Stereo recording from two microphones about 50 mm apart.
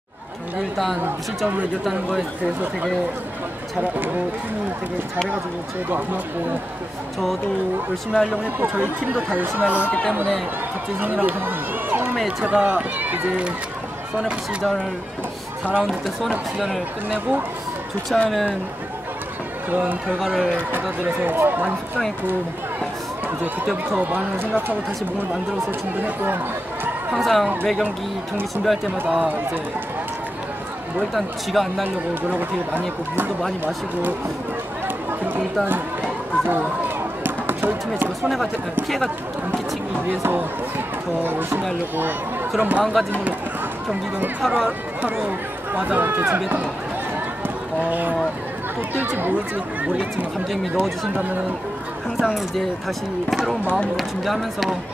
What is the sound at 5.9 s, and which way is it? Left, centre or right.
Speech, right.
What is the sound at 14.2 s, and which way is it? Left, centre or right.
Speech, right.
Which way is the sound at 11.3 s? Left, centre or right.
Right.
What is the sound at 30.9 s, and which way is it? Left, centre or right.
Speech, centre.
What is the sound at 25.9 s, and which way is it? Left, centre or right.
Speech, right.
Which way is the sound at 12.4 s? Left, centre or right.
Right.